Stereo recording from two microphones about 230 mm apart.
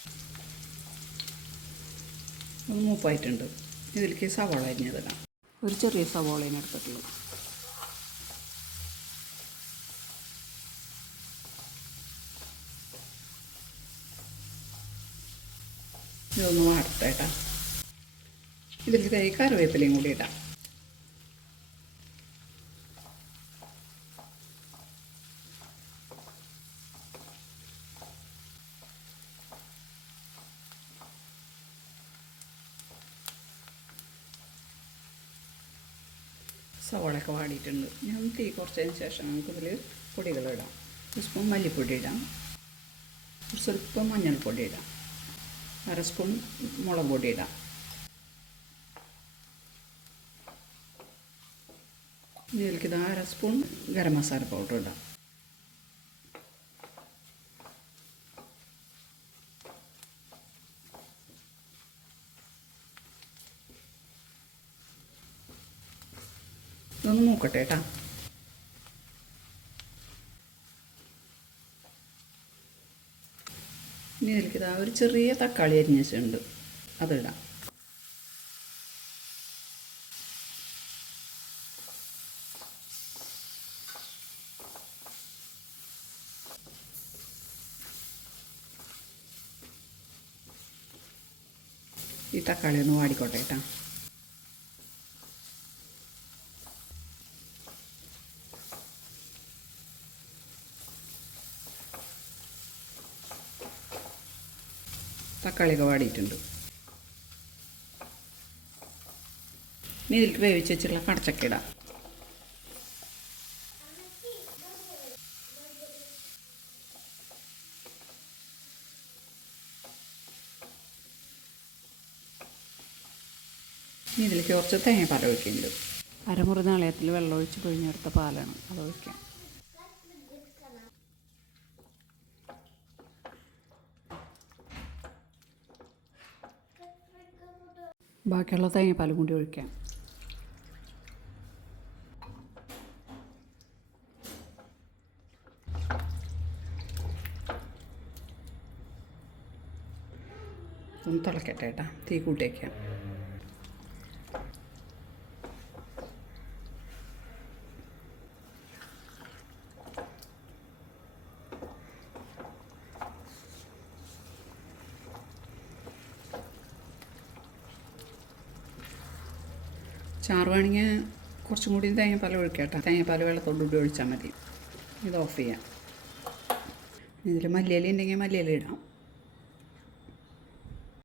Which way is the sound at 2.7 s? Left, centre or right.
Right.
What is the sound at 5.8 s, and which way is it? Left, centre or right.
Speech, right.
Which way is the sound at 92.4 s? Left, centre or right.
Right.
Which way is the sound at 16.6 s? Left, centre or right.
Right.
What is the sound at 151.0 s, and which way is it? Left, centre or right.
A woman's voice, right.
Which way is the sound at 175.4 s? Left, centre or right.
Right.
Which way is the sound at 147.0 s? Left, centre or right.
Centre.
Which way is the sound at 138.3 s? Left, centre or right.
Right.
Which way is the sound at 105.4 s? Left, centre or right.
Right.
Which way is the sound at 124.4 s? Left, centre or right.
Right.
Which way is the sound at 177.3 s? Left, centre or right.
Right.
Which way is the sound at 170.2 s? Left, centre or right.
Right.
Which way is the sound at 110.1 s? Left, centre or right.
Right.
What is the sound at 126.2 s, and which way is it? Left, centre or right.
Speech, right.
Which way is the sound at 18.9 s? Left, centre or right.
Right.